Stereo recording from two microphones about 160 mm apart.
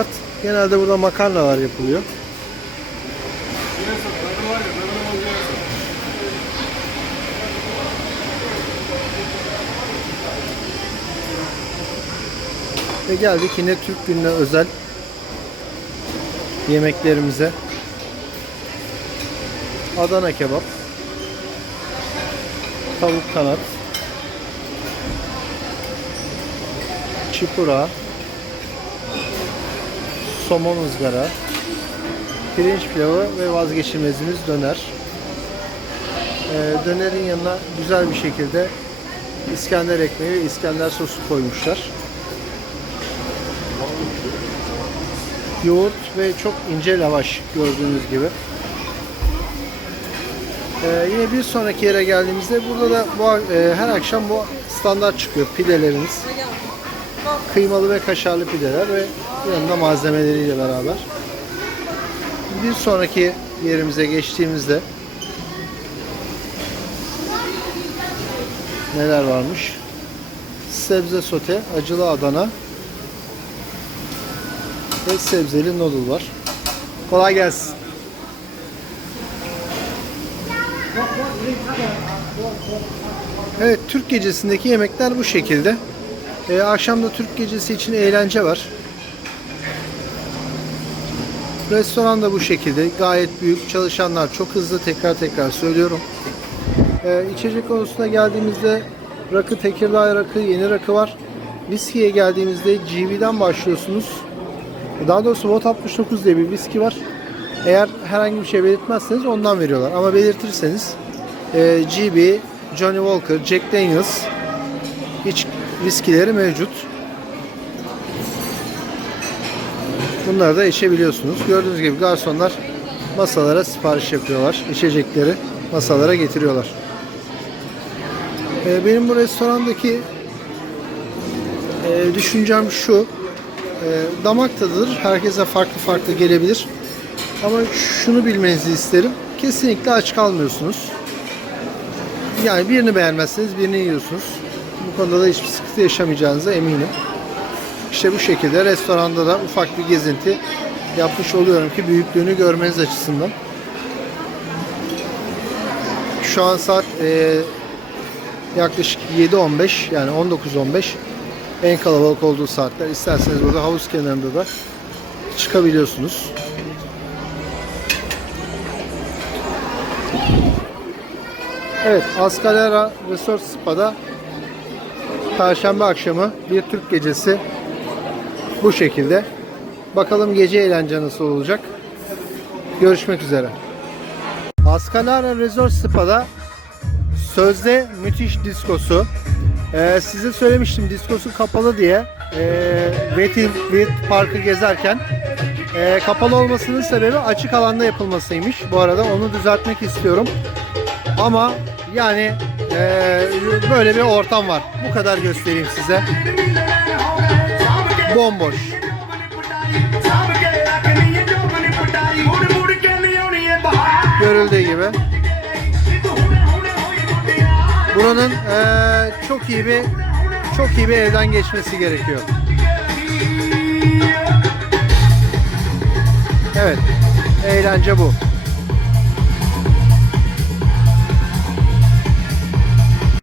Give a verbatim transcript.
Genelde burada makarnalar yapılıyor. Ve geldik yine Türk Günü'ne özel yemeklerimize. Adana kebap, tavuk kanat, çipura, somon ızgara, pirinç pilavı ve vazgeçilmezimiz döner. Ee, dönerin yanına güzel bir şekilde İskender ekmeği ve İskender sosu koymuşlar. Yoğurt ve çok ince lavaş gördüğünüz gibi. Ee, yine bir sonraki yere geldiğimizde burada da bu, e, her akşam bu standart çıkıyor pidelerimiz. Kıymalı ve kaşarlı pideler ve yanında malzemeleriyle beraber. Bir sonraki yerimize geçtiğimizde neler varmış? Sebze sote, acılı Adana ve sebzeli noodle var. Kolay gelsin. Evet, Türk gecesindeki yemekler bu şekilde. Ee, akşam da Türk gecesi için eğlence var. Restoran da bu şekilde. Gayet büyük. Çalışanlar çok hızlı. Tekrar tekrar söylüyorum. Ee, içecek konusuna geldiğimizde rakı, Tekirdağ rakı, yeni rakı var. Viskiye geldiğimizde G V'den başlıyorsunuz. Daha doğrusu Vot altmış dokuz diye bir viski var. Eğer herhangi bir şey belirtmezseniz ondan veriyorlar. Ama belirtirseniz e, G B, Johnny Walker, Jack Daniels iç viskileri mevcut. Bunları da içebiliyorsunuz. Gördüğünüz gibi garsonlar masalara sipariş yapıyorlar. İçecekleri masalara getiriyorlar. E, benim bu restorandaki e, düşüncem şu. E, damak tadıdır. Herkese farklı farklı gelebilir. Ama şunu bilmenizi isterim. Kesinlikle aç kalmıyorsunuz. Yani birini beğenmezseniz birini yiyorsunuz. Bu konuda da hiçbir sıkıntı yaşamayacağınıza eminim. İşte bu şekilde restoranda da ufak bir gezinti yapmış oluyorum ki büyüklüğünü görmeniz açısından. Şu an saat e, yaklaşık yedi on beş, yani on dokuz on beş. En kalabalık olduğu saatler. İsterseniz burada havuz kenarında da çıkabiliyorsunuz. Evet, Ascalera Resort Spa'da Perşembe akşamı bir Türk gecesi bu şekilde. Bakalım gece eğlence nasıl olacak. Görüşmek üzere. Ascalera Resort Spa'da sözde müthiş diskosu. Ee, size söylemiştim diskosu kapalı diye. Ee, Wet'in Park'ı gezerken. Ee, kapalı olmasının sebebi açık alanda yapılmasıymış. Bu arada onu düzeltmek istiyorum. Ama yani e, böyle bir ortam var. Bu kadar göstereyim size. Bomboş. Görüldüğü gibi. Buranın e, çok iyi bir çok iyi bir evden geçmesi gerekiyor. Evet. Eğlence bu.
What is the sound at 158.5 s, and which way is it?
Speech, centre (ahead or behind).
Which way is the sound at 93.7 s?
Centre (ahead or behind).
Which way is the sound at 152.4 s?
10° right (ahead or behind).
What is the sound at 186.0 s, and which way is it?
Speech, 20° right (ahead or behind).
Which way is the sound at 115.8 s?
Centre (ahead or behind).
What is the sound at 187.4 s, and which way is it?
Speech, 20° right (ahead or behind).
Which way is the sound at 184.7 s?
25° right (ahead or behind).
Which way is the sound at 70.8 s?
Centre (ahead or behind).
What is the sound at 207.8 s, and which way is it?
Music, 25° right (ahead or behind).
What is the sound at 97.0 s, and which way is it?
Speech, centre (ahead or behind).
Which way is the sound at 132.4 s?
Centre (ahead or behind).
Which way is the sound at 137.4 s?
10° left (ahead or behind).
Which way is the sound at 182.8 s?
5° left (ahead or behind).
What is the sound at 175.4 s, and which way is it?
Speech, 5° left (ahead or behind).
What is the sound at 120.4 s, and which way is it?
Speech, 10° left (ahead or behind).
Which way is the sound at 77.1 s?
5° left (ahead or behind).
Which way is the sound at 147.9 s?
Centre (ahead or behind).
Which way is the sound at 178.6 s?
5° left (ahead or behind).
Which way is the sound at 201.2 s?
15° right (ahead or behind).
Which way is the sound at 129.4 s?
5° right (ahead or behind).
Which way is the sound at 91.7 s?
Centre (ahead or behind).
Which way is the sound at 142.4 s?
5° left (ahead or behind).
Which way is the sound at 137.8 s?
25° left (ahead or behind).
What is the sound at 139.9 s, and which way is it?
Speech, 5° left (ahead or behind).